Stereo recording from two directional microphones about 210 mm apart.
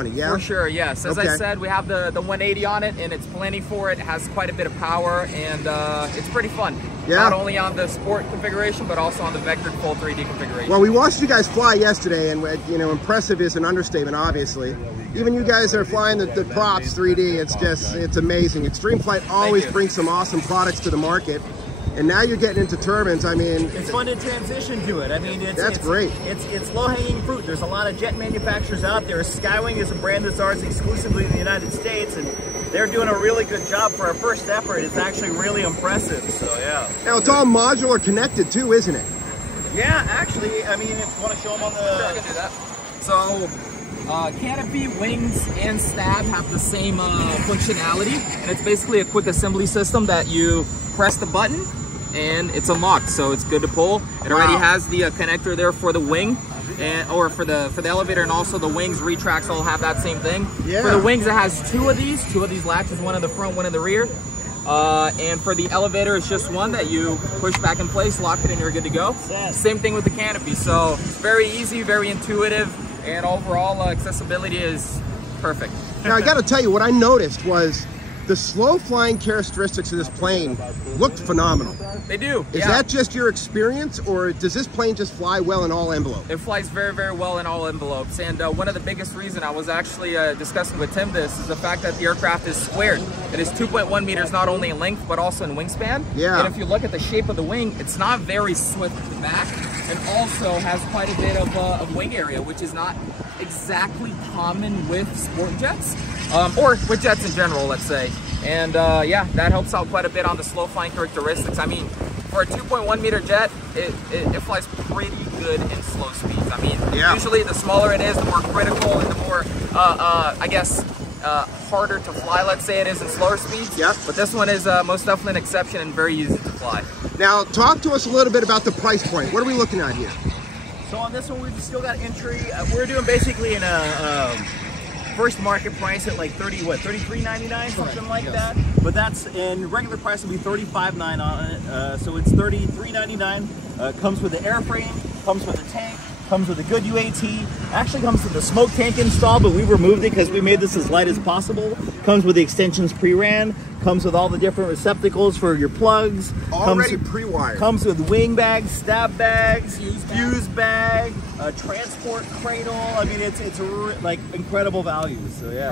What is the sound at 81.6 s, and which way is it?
Speech, 10° right (ahead or behind).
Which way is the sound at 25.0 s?
20° right (ahead or behind).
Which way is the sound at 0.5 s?
5° right (ahead or behind).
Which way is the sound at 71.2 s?
5° right (ahead or behind).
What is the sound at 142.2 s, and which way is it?
Speech, 20° right (ahead or behind).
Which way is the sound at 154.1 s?
15° right (ahead or behind).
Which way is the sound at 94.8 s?
10° right (ahead or behind).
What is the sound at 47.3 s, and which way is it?
Speech, 45° right (ahead or behind).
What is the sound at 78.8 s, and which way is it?
Speech, 20° right (ahead or behind).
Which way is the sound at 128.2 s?
20° right (ahead or behind).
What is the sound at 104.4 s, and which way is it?
Speech, 20° left (ahead or behind).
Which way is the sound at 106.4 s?
Centre (ahead or behind).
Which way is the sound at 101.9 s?
15° left (ahead or behind).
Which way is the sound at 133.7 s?
5° right (ahead or behind).